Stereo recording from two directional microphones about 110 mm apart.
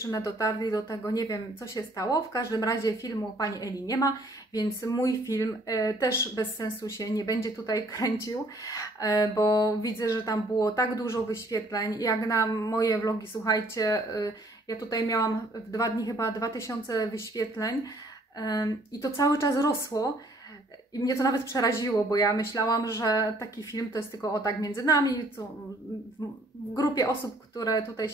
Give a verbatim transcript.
dotarli do tego, nie wiem co się stało, w każdym razie filmu pani Eli nie ma, więc mój film e, też bez sensu się nie będzie tutaj kręcił, e, bo widzę, że tam było tak dużo wyświetleń, jak na moje vlogi, słuchajcie, e, ja tutaj miałam w dwa dni chyba dwa tysiące wyświetleń e, i to cały czas rosło i mnie to nawet przeraziło, bo ja myślałam, że taki film to jest tylko o tak między nami, co, w grupie osób, które tutaj się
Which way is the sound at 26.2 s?
35° left (ahead or behind).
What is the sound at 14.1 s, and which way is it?
A woman's voice, 35° left (ahead or behind).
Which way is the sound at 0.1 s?
30° left (ahead or behind).